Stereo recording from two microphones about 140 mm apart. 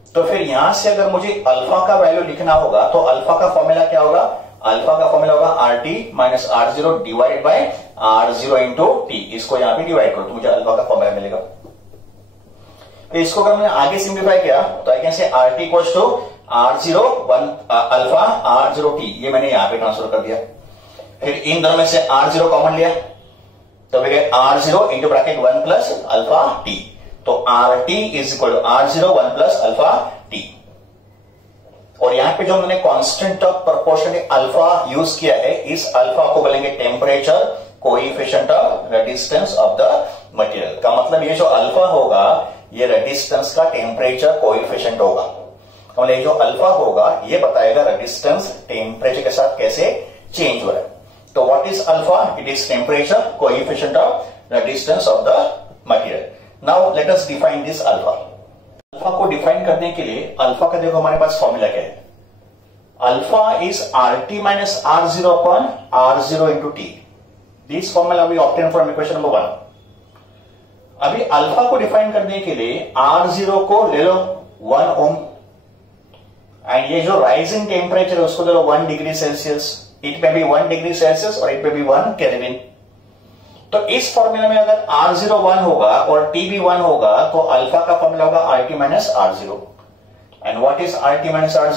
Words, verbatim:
तो फिर यहां से अगर मुझे अल्फा का वैल्यू लिखना होगा तो अल्फा का फॉर्मूला क्या होगा, अल्फा का फॉर्मूला होगा R T minus are zero divide by are zero into T. इसको यहां पे डिवाइड करो तो मुझे अल्फा का फॉर्मूला मिलेगा। तो इसको अगर मैंने आगे सिंप्लीफाई किया तो I can say R T equals to are zero one alpha are zero T, ये मैंने यहां पे ट्रांसफर कर दिया। फिर इन दोनों में से आर जीरो कॉमन लिया तो फिर are zero into bracket one plus alpha T, तो R T is equal to are zero one plus alpha T. और यहां पे जो मैंने constant of proportion alpha use किया है, इस अल्फा को बोलेंगे temperature coefficient of resistance of the material. का मतलब ये जो अल्फा होगा ये रेजिस्टेंस का टेम्परेचर कोएफिशिएंट होगा। मतलब ये जो अल्फा होगा ये बताएगा रेजिस्टेंस टेम्परेचर के साथ कैसे चेंज हो रहा है। तो what is alpha? It is temperature coefficient of resistance of the material. Now let us define this alpha. Alpha को डिफाइन करने के लिए अल्फा का देखो हमारे पास फॉर्मूला क्या है, alpha is R T minus are zero upon are zero into T. This formula we obtain from equation number one. अभी अल्फा को डिफाइन करने के लिए आर जीरो को ले लो वन ओम एंड ये जो राइजिंग टेम्परेचर है उसको ले लो one degree Celsius. It may be one degree Celsius और it may be one kelvin. तो इस फॉर्मूला में अगर आर जीरो वन होगा और टी भी वन होगा तो अल्फा का फॉर्मूला होगा R T minus are zero. And what is R T minus are zero?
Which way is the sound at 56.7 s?
10° left (ahead or behind).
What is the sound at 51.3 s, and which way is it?
A man's voice, 15° left (ahead or behind).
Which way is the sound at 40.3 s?
15° left (ahead or behind).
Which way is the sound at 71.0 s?
10° left (ahead or behind).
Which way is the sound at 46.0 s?
15° left (ahead or behind).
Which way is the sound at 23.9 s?
10° left (ahead or behind).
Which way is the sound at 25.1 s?
10° left (ahead or behind).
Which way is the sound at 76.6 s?
5° left (ahead or behind).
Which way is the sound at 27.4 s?
15° left (ahead or behind).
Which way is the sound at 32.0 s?
5° left (ahead or behind).